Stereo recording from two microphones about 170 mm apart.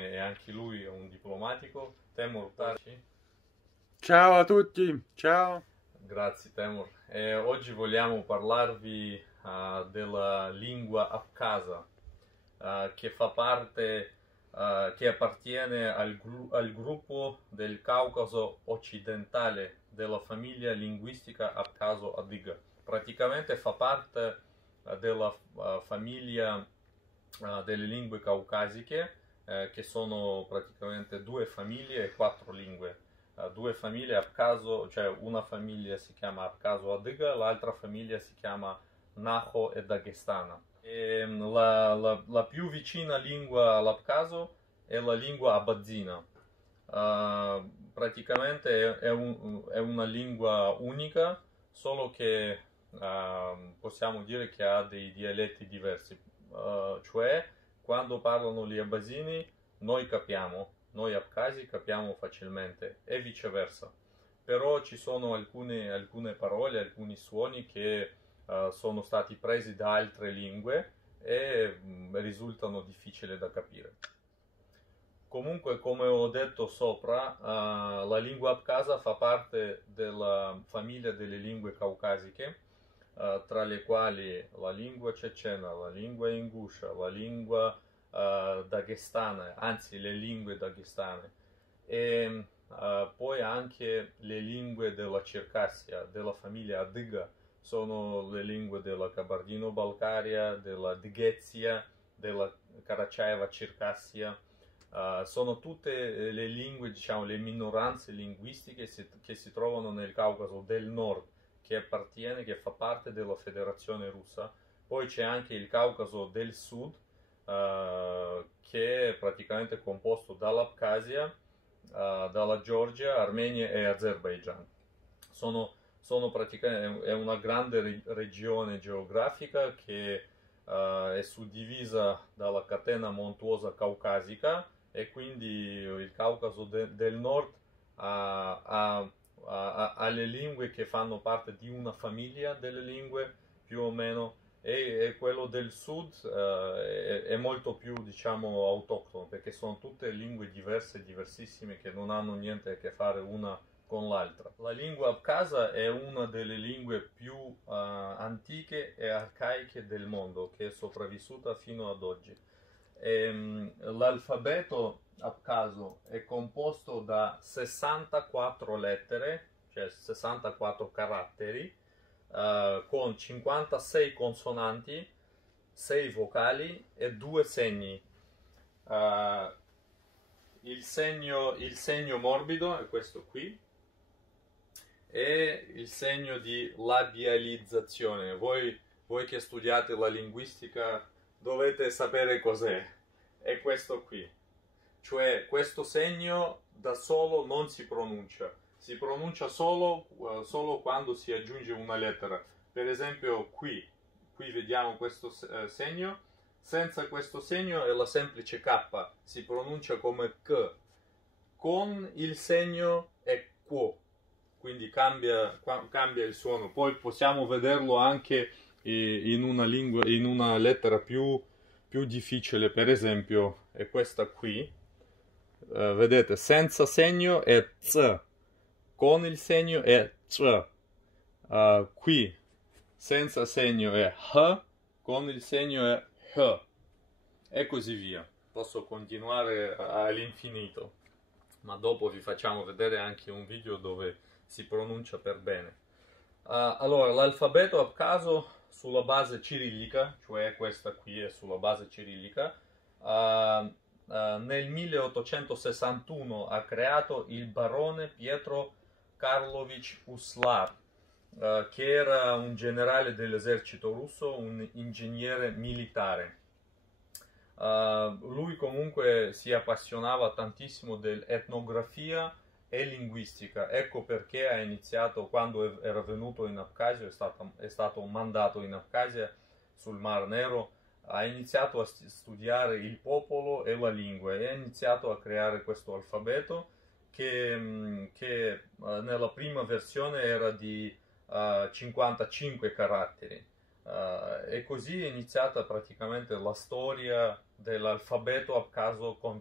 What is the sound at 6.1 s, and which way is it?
Speech, 10° left (ahead or behind).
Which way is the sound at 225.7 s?
45° left (ahead or behind).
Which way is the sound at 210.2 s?
20° left (ahead or behind).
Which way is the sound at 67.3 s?
10° left (ahead or behind).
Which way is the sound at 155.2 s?
10° left (ahead or behind).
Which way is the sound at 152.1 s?
15° left (ahead or behind).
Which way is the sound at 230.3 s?
45° left (ahead or behind).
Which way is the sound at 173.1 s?
20° left (ahead or behind).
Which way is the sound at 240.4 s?
15° left (ahead or behind).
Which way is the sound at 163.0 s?
15° left (ahead or behind).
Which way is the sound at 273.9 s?
10° left (ahead or behind).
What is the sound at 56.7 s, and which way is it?
Speech, 15° left (ahead or behind).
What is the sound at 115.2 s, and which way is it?
Speech, 15° left (ahead or behind).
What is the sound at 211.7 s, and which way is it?
Speech, 15° left (ahead or behind).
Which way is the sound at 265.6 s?
15° left (ahead or behind).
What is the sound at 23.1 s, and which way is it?
Speech, 5° left (ahead or behind).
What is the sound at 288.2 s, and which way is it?
Speech, 15° left (ahead or behind).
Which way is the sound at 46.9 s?
10° left (ahead or behind).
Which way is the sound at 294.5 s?
15° left (ahead or behind).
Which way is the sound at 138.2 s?
15° left (ahead or behind).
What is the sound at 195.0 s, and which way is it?
Speech, 20° left (ahead or behind).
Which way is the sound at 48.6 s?
10° left (ahead or behind).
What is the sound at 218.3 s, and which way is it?
A man's voice, 55° left (ahead or behind).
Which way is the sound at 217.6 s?
40° left (ahead or behind).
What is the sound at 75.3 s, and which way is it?
Speech, 10° left (ahead or behind).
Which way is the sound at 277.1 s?
10° left (ahead or behind).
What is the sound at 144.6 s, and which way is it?
Speech, 15° left (ahead or behind).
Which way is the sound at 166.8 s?
15° left (ahead or behind).